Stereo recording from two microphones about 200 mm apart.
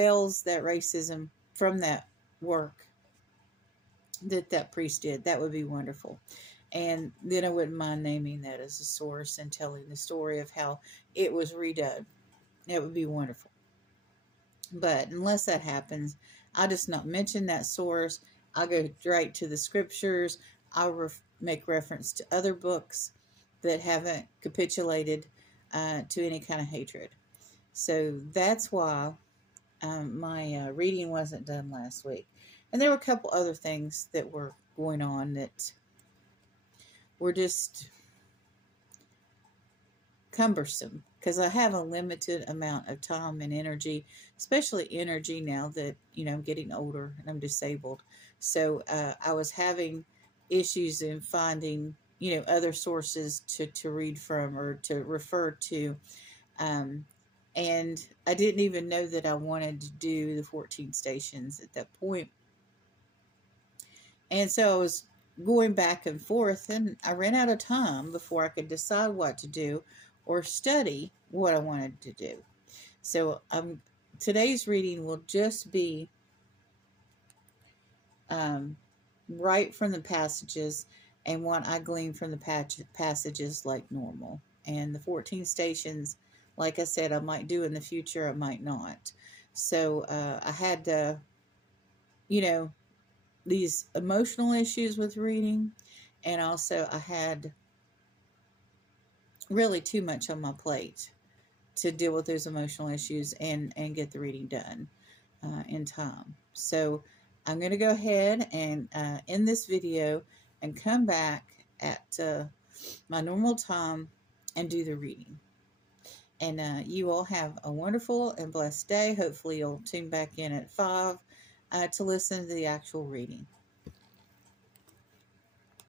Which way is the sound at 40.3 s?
30° left (ahead or behind).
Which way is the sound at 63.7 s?
70° left (ahead or behind).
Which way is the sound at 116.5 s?
30° left (ahead or behind).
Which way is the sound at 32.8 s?
30° left (ahead or behind).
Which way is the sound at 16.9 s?
30° left (ahead or behind).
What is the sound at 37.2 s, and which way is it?
Speech, 30° left (ahead or behind).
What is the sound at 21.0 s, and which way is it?
Speech, 30° left (ahead or behind).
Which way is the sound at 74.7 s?
40° left (ahead or behind).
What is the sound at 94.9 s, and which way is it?
Speech, 30° left (ahead or behind).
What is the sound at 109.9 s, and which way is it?
Speech, 25° left (ahead or behind).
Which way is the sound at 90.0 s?
30° left (ahead or behind).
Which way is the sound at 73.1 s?
30° left (ahead or behind).